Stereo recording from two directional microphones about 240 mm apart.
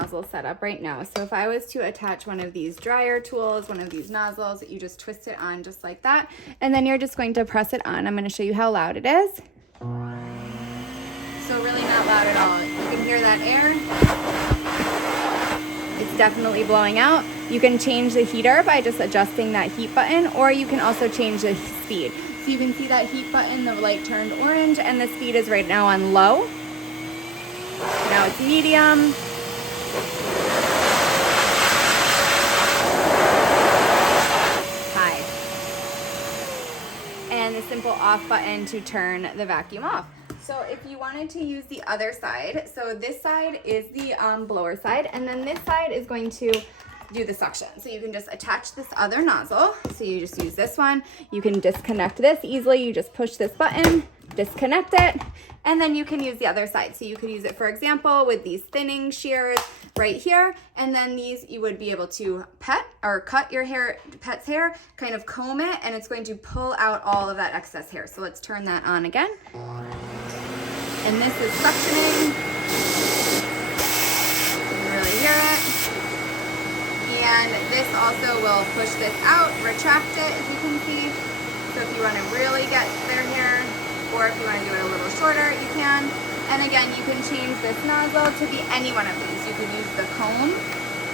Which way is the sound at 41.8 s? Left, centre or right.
Centre.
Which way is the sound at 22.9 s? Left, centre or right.
Right.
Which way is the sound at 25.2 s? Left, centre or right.
Centre.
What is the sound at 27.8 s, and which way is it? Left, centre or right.
Speech, centre.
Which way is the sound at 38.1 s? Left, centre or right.
Right.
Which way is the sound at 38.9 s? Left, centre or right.
Right.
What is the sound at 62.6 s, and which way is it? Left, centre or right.
A woman's voice, centre.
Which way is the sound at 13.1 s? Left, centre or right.
Right.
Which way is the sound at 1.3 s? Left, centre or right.
Right.